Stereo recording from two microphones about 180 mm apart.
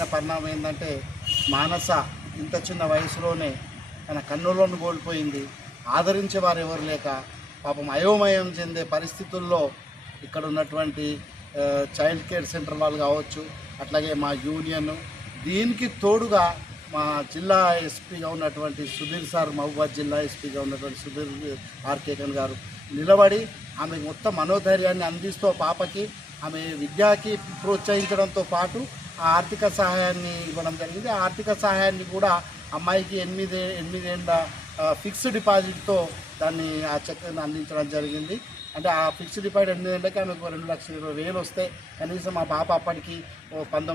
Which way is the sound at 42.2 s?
10° right (ahead or behind).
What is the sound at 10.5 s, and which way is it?
A man's voice, 25° right (ahead or behind).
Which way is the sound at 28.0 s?
5° right (ahead or behind).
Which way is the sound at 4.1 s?
10° right (ahead or behind).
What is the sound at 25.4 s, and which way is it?
Speech, 5° right (ahead or behind).